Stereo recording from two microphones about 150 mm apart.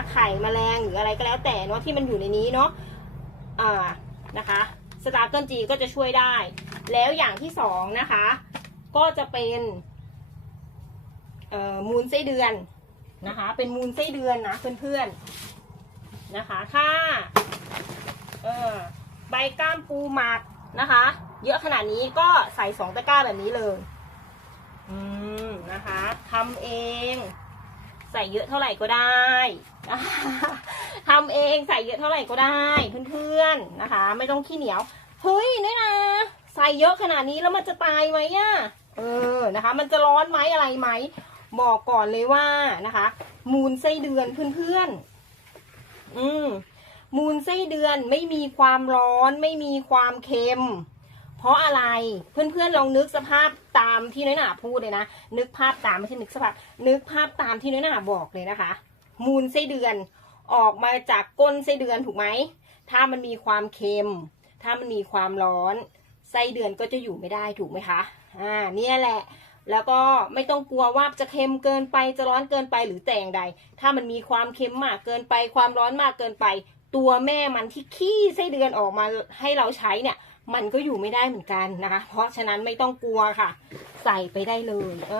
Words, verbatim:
ไข่แมลงหรืออะไรก็แล้วแต่เนาะที่มันอยู่ในนี้เนาะอ่านะคะสตาร์เกิลจีก็จะช่วยได้แล้วอย่างที่สองนะคะก็จะเป็นเอ่อมูลไส้เดือนนะคะเป็นมูลไส้เดือนนะเพื่อนๆนะคะถ้าเออใบก้ามปูหมักนะคะเยอะขนาดนี้ก็ใส่สองตะกร้าแบบนี้เลยอืมนะคะทำเองใส่เยอะเท่าไหร่ก็ได้ทำเองใส่เยอะเท่าไหร่ก็ได้เพื่อนๆนะคะไม่ต้องขี้เหนียวเฮ้ยนี่นะใส่เยอะขนาดนี้แล้วมันจะตายไหมอ่ะเออนะคะมันจะร้อนไหมอะไรไหมบอกก่อนเลยว่านะคะมูลไส้เดือนเพื่อนๆอืมมูลไส้เดือนไม่มีความร้อนไม่มีความเค็มเพราะอะไรเพื่อนๆลองนึกสภาพตามที่น้อยหนาพูดเลยนะนึกภาพตามไม่ใช่นึกสภาพนึกภาพตามที่น้อยหนาบอกเลยนะคะมูลไส้เดือนออกมาจากก้นไส้เดือนถูกไหมถ้ามันมีความเค็มถ้ามันมีความร้อนไส้เดือนก็จะอยู่ไม่ได้ถูกไหมคะอ่าเนี่ยแหละแล้วก็ไม่ต้องกลัวว่าจะเค็มเกินไปจะร้อนเกินไปหรือแต่อย่างใดถ้ามันมีความเค็มมากเกินไปความร้อนมากเกินไปตัวแม่มันที่ขี้ไส้เดือนออกมาให้เราใช้เนี่ยมันก็อยู่ไม่ได้เหมือนกันนะคะเพราะฉะนั้นไม่ต้องกลัวค่ะใส่ไปได้เลยเอ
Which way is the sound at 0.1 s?
50° left (ahead or behind).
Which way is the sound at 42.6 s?
45° left (ahead or behind).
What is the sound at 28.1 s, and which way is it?
Speech, 15° left (ahead or behind).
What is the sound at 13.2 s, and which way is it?
A woman's voice, 25° left (ahead or behind).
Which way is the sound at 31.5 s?
45° left (ahead or behind).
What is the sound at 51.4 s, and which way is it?
A woman's voice, 35° left (ahead or behind).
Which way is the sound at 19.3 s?
5° left (ahead or behind).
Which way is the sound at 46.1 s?
45° left (ahead or behind).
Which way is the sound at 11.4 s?
50° left (ahead or behind).